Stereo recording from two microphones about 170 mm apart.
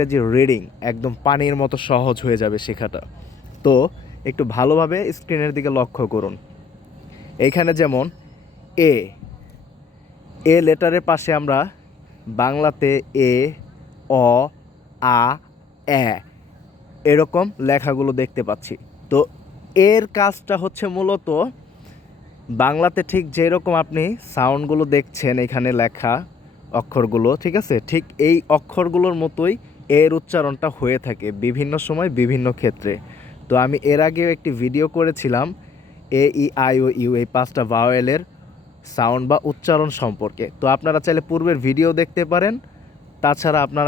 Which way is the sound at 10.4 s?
15° left (ahead or behind).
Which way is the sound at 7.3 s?
20° left (ahead or behind).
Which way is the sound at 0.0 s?
15° left (ahead or behind).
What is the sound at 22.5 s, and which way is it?
Speech, 10° left (ahead or behind).